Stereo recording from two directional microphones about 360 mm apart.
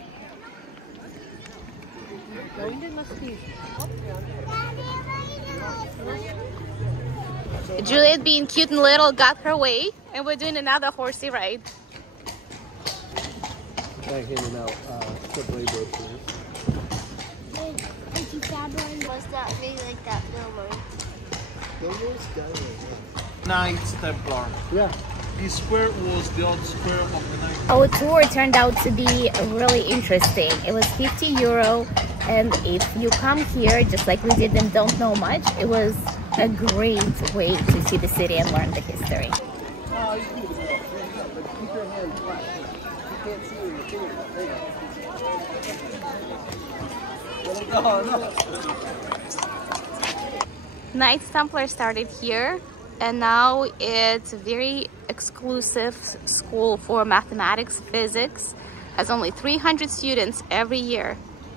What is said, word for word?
Juliet, being cute and little, got her way, and we're doing another horsey ride. I'm handing out uh, subway brochures. Did you grab one? Was that maybe like that Fillmore? Fillmore's got it. Knights Templar. Yeah. The square was the old square of the night. Our tour turned out to be really interesting. It was fifty euro, and if you come here just like we did and don't know much, it was a great way to see the city and learn the history. Oh, you can keep your hand flat. You can't see your fingers. No, no. Knights Templar started here, and now it's a very exclusive school for mathematics, physics, has only three hundred students every year.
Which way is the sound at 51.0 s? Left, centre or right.
Centre.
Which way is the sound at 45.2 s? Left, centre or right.
Left.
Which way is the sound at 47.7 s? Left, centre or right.
Left.